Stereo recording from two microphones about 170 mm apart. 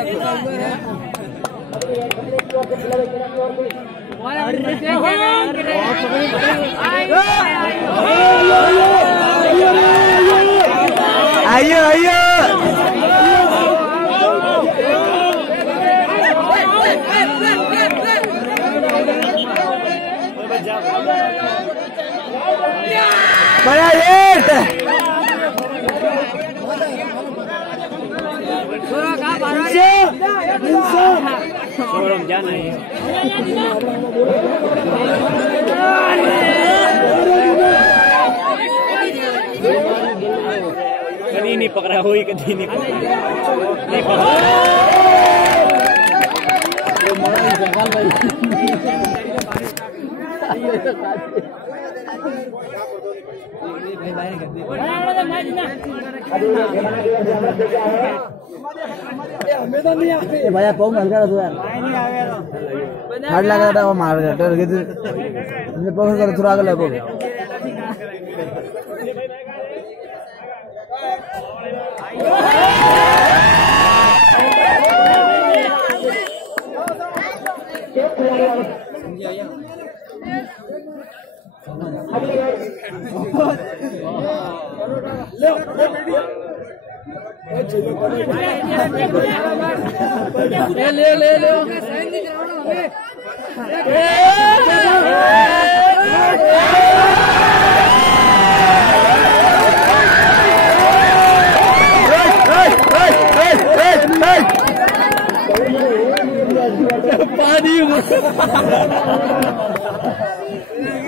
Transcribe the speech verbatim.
Ayo ayo. Baya hit. Orang जाना है कभी नहीं पकड़ा हुई कभी नहीं पकड़ा नहीं पकड़ा भैया कौन हल्का था यार हार्ड लग रहा था वो मार गया डर गए थे इन्हें पकड़ कर थोड़ा आगे लगो ले ले ले ले पानी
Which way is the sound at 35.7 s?
10° left (ahead or behind).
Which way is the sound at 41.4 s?
55° right (ahead or behind).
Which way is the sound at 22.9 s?
60° right (ahead or behind).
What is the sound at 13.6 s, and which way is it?
Chatter, 35° left (ahead or behind).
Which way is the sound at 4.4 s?
10° left (ahead or behind).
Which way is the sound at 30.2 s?
40° left (ahead or behind).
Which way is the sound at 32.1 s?
60° right (ahead or behind).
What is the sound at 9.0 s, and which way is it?
Chatter, 30° left (ahead or behind).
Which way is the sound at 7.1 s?
30° left (ahead or behind).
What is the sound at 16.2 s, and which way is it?
Chatter, 65° right (ahead or behind).